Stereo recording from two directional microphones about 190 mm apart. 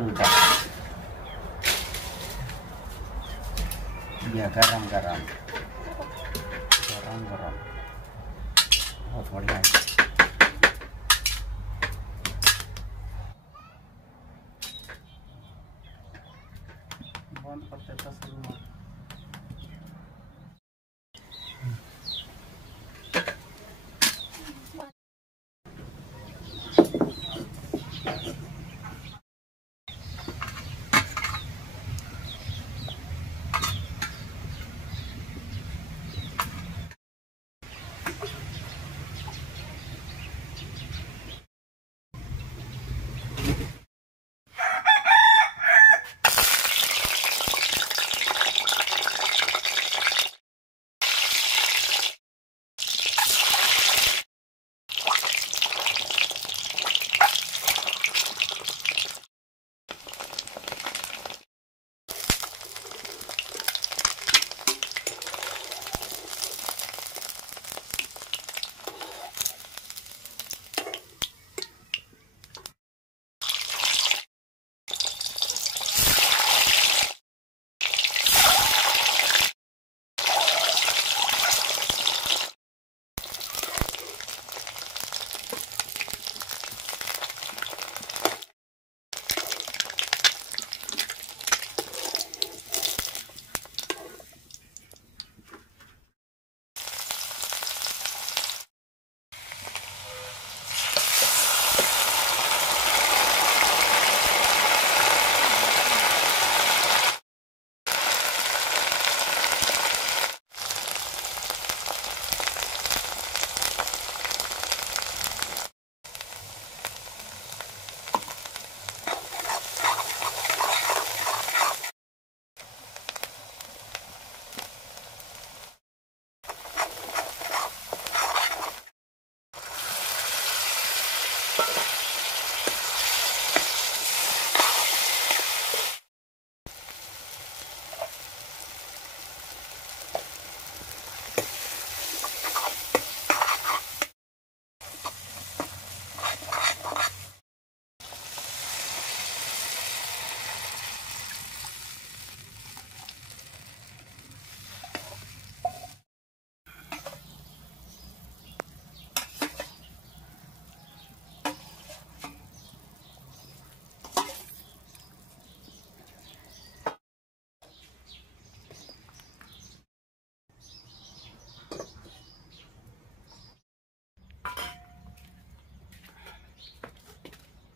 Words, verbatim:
Ya garam-garam, garam-garam, बहुत बढ़िया है। बंद करते तस्वीर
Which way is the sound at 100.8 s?
20° left (ahead or behind).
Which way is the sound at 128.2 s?
15° left (ahead or behind).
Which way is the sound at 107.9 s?
20° left (ahead or behind).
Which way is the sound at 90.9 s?
40° right (ahead or behind).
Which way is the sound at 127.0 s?
20° left (ahead or behind).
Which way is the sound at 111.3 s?
20° left (ahead or behind).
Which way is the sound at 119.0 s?
20° left (ahead or behind).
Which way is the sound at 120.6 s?
15° left (ahead or behind).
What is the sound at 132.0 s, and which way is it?
Vehicle, 20° left (ahead or behind).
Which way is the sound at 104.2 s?
25° left (ahead or behind).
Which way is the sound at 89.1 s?
Centre (ahead or behind).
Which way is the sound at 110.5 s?
15° left (ahead or behind).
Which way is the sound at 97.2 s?
20° left (ahead or behind).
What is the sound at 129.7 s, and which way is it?
Mechanisms, 20° left (ahead or behind).